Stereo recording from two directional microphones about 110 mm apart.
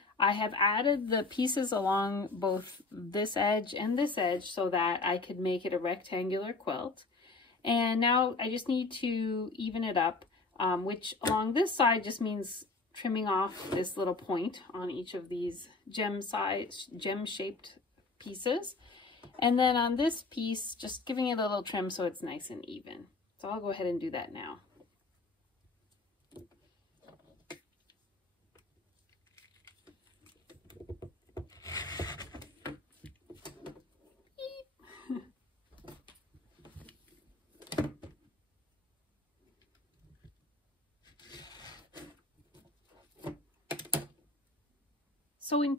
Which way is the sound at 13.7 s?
45° left (ahead or behind).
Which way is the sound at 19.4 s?
45° left (ahead or behind).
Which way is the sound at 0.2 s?
50° left (ahead or behind).